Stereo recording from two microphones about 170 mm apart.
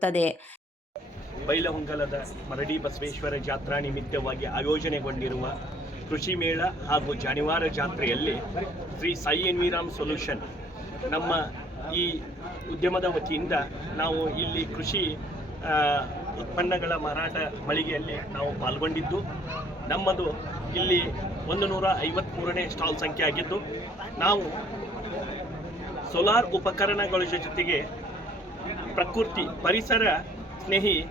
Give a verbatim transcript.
ನಡೆಯುತ್ತದೆ. ಬೈಲಹೊಂಗಲದ ಮರಡಿ ಬಸವೇಶ್ವರ ಜಾತ್ರಾ ನಿಮಿತ್ತವಾಗಿ ಆಯೋಜನೆಗೊಂಡಿರುವ ಕೃಷಿ ಮೇಳ ಹಾಗೂ ಜಾನುವಾರು ಜಾತ್ರೆಯಲ್ಲಿ ಶ್ರೀ ಸಾಯಿ ಎನ್ವಿರಾಮ್ ಸೊಲ್ಯೂಷನ್ ನಮ್ಮ ಈ ಉದ್ಯಮದ ವತಿಯಿಂದ ನಾವು ಇಲ್ಲಿ ಕೃಷಿ ಉತ್ಪನ್ನಗಳ ಮಾರಾಟ ಮಳಿಗೆಯಲ್ಲಿ ನಾವು ಪಾಲ್ಗೊಂಡಿದ್ದು, ನಮ್ಮದು ಇಲ್ಲಿ ಒಂದು ನೂರ ಐವತ್ತ್ಮೂರನೇ ಸ್ಟಾಲ್ ಸಂಖ್ಯೆ ಆಗಿದ್ದು, ನಾವು ಸೋಲಾರ್ ಉಪಕರಣಗಳ ಜೊತೆಗೆ ಪ್ರಕೃತಿ ಪರಿಸರ ಸ್ನೇಹಿ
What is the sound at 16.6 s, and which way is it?
Speech, 15° left (ahead or behind).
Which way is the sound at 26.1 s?
20° left (ahead or behind).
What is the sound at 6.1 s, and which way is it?
Speech, 15° left (ahead or behind).